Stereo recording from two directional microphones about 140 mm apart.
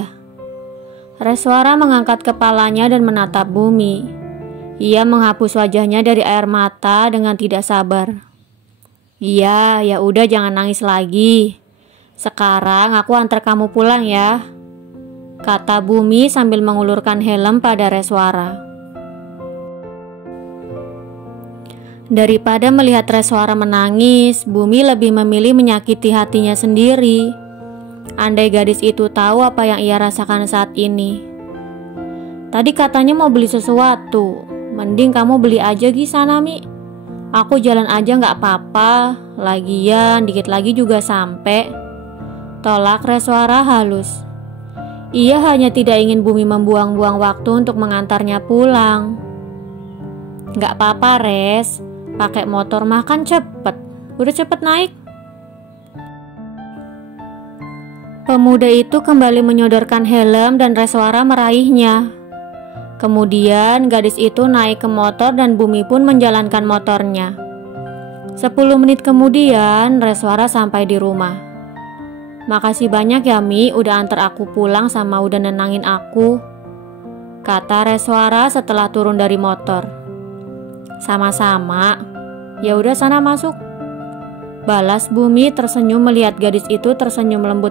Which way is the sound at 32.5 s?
50° right (ahead or behind).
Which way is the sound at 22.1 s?
60° right (ahead or behind).